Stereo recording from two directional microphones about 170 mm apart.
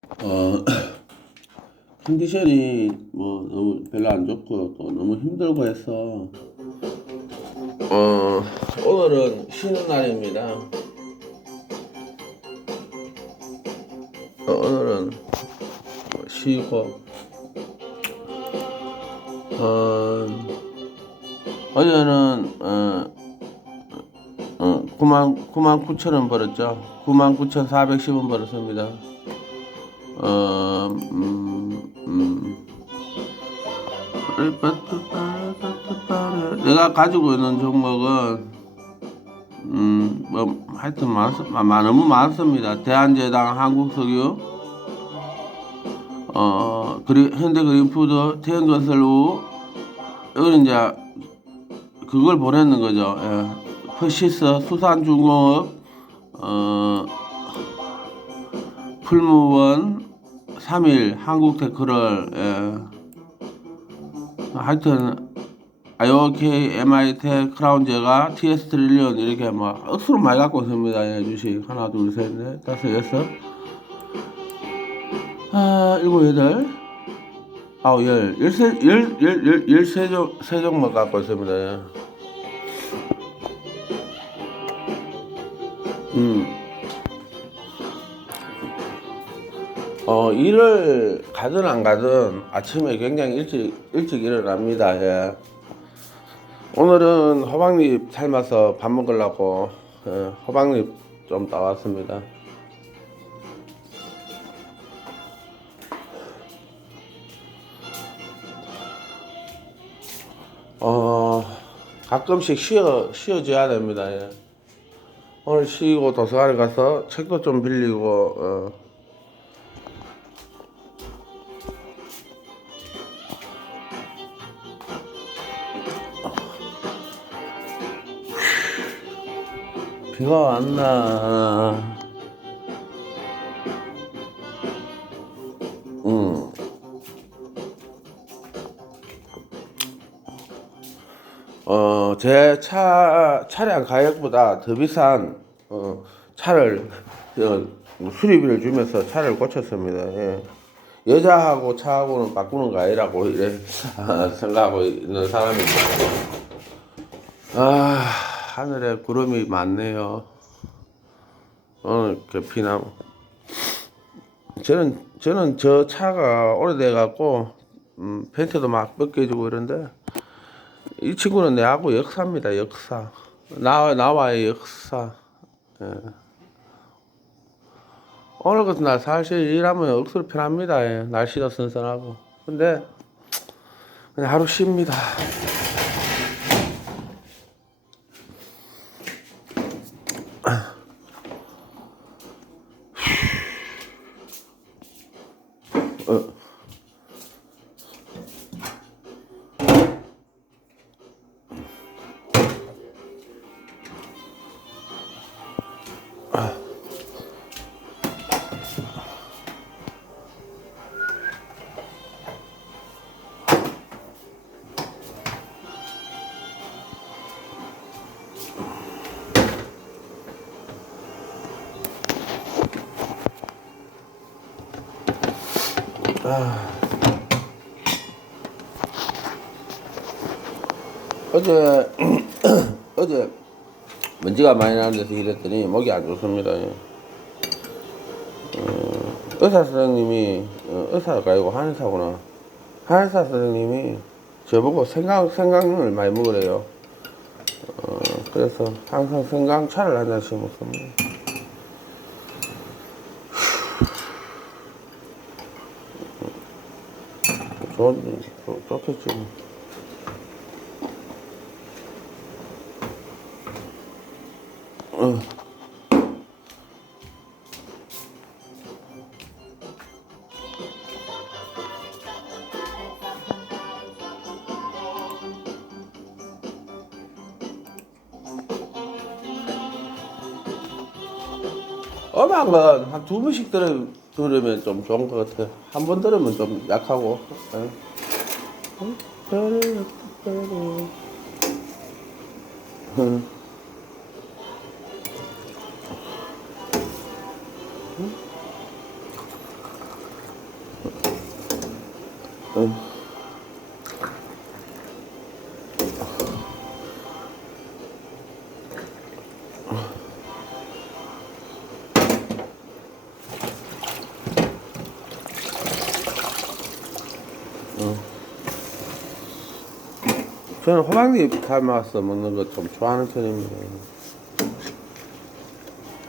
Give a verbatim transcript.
어, 컨디션이 뭐 너무 별로 안 좋고 또 너무 힘들고 해서 어, 오늘은 쉬는 날입니다. 어, 오늘은 쉬고 어, 어제는 어, 어, 구만 구천 원 벌었죠. 구만 구천사백십 원 벌었습니다. 어, 음, 음. 내가 가지고 있는 종목은, 음, 뭐, 하여튼 많, 너무 많습니다. 대한제당, 한국석유, 어, 그리, 현대그린푸드, 태연건설우, 이거는 이제, 그걸 보냈는 거죠. 예. 퍼시스, 수산중공업, 어, 풀무원, 삼일, 한국테크럴, 예. 하여튼 아이오케이, 엠아이텍, 크라운제가, 티에스트릴리온 이렇게 뭐 억수로 많이 갖고 있습니다. 예, 주식 하나, 둘, 셋, 넷, 다섯, 여섯, 아, 일곱, 여덟, 아홉, 열, 열세, 열, 열, 열, 열세 종, 세 종목 갖고 있습니다. 예. 음. 어, 일을 가든 안 가든 아침에 굉장히 일찍, 일찍 일어납니다. 예. 오늘은 호박잎 삶아서 밥 먹으려고, 예, 호박잎 좀 따왔습니다. 어, 가끔씩 쉬어, 쉬어줘야 됩니다. 예. 오늘 쉬고 도서관에 가서 책도 좀 빌리고, 어, 비가 왔나? 응. 어, 제 차, 차량 가격보다 더 비싼, 어, 차를, 어, 수리비를 주면서 차를 고쳤습니다. 예. 여자하고 차하고는 바꾸는 거 아니라고, 이래, 생각하고 있는 사람입니다. 아. 하늘에 구름이 많네요. 오늘 그 비나무. 저는 저는 저 차가 오래돼 갖고 음, 펜트도 막 벗겨지고 이런데 이 친구는 내하고 역사입니다. 역사. 나와 나와의 역사. 예. 오늘 같은 날 사실 일하면 억수로 편합니다. 예. 날씨도 선선하고. 근데 그냥 하루 쉽니다. 어. 아, 어제 어제 먼지가 많이 나는 데서 일했더니 목이 안 좋습니다. 어, 의사 선생님이 어, 의사가 아니고 한의사구나. 한의사 선생님이 저보고 생강 생강을 많이 먹으래요. 어, 그래서 항상 생강차를 한 잔씩 먹습니다. 좋은, 좋, 좋겠지. 어. 음악은 한 두 번씩 들어, 들으면 좀 좋은 것 같아요. 한 번 들으면 좀 약하고. 응. 응. 저는 호박잎 삶아서 먹는 거 좀 좋아하는 편입니다.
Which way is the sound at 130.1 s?
15° right (ahead or behind).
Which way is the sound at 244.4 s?
Centre (ahead or behind).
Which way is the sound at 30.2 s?
20° left (ahead or behind).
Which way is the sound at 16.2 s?
20° left (ahead or behind).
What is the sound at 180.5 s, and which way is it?
Speech, 5° right (ahead or behind).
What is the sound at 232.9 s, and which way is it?
Speech, 25° right (ahead or behind).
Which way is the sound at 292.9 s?
15° right (ahead or behind).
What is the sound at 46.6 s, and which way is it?
Speech, 5° left (ahead or behind).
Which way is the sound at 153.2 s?
Centre (ahead or behind).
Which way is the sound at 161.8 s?
10° left (ahead or behind).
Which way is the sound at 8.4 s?
40° left (ahead or behind).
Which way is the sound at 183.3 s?
10° left (ahead or behind).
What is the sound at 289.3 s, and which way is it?
Speech, 10° right (ahead or behind).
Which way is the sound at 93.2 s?
5° right (ahead or behind).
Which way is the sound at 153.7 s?
15° right (ahead or behind).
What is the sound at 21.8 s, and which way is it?
Speech, 20° left (ahead or behind).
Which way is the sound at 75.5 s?
25° left (ahead or behind).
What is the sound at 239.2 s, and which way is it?
Speech, 10° right (ahead or behind).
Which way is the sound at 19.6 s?
30° left (ahead or behind).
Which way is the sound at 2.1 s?
45° left (ahead or behind).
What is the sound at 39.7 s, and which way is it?
A man's voice, centre (ahead or behind).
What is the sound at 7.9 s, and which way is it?
Speech, 10° left (ahead or behind).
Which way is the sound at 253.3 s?
20° right (ahead or behind).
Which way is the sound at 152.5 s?
15° right (ahead or behind).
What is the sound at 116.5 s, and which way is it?
Speech, 10° left (ahead or behind).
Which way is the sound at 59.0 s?
Centre (ahead or behind).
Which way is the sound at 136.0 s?
25° right (ahead or behind).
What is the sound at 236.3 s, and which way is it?
Speech, 5° right (ahead or behind).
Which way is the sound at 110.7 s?
15° right (ahead or behind).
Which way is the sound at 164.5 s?
10° left (ahead or behind).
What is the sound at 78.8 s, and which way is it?
A man's voice, centre (ahead or behind).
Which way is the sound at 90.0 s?
10° right (ahead or behind).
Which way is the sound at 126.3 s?
10° right (ahead or behind).